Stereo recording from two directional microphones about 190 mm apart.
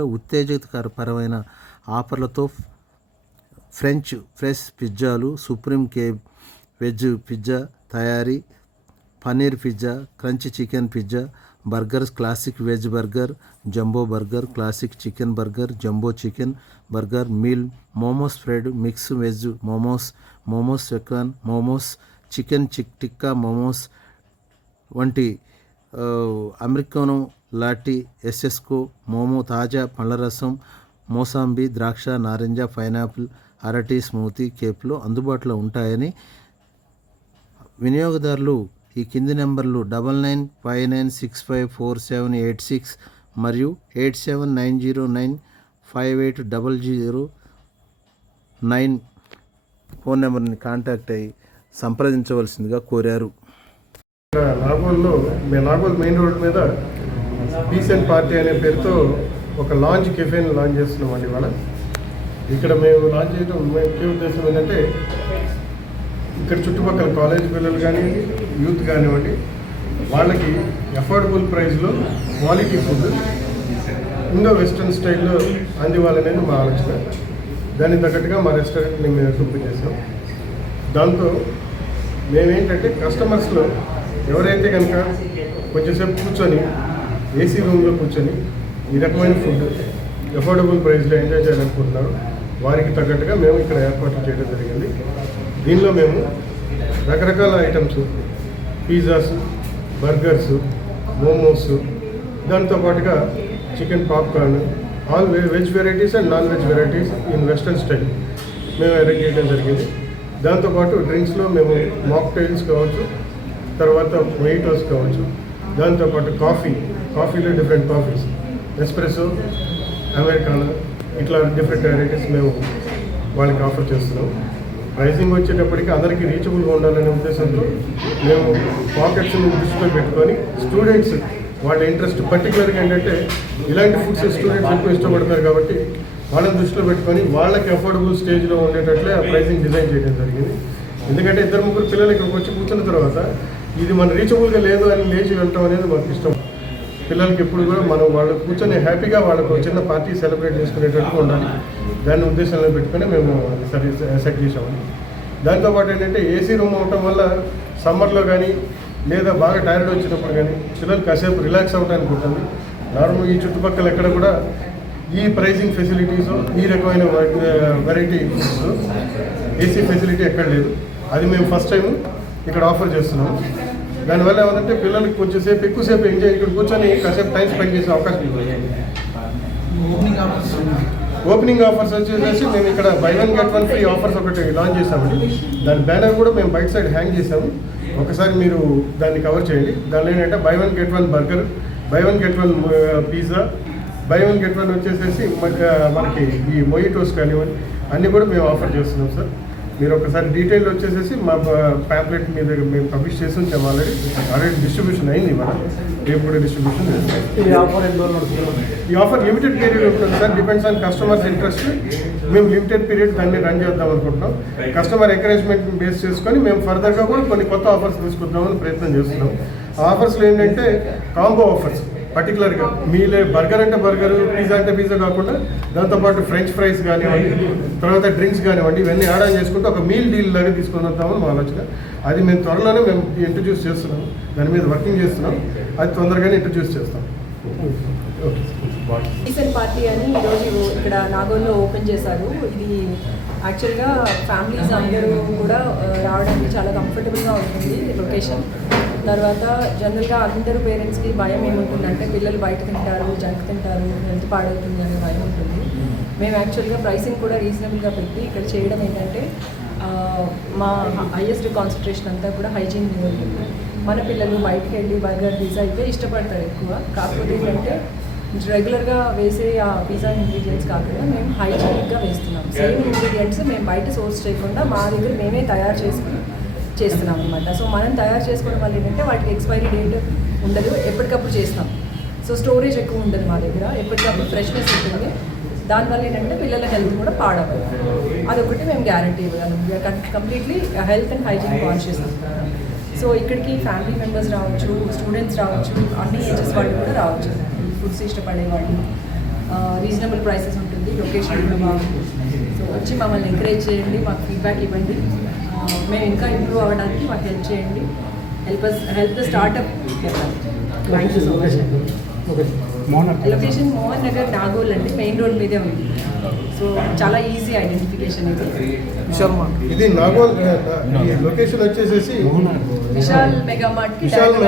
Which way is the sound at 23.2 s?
15° right (ahead or behind).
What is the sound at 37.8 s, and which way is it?
Speech, 20° right (ahead or behind).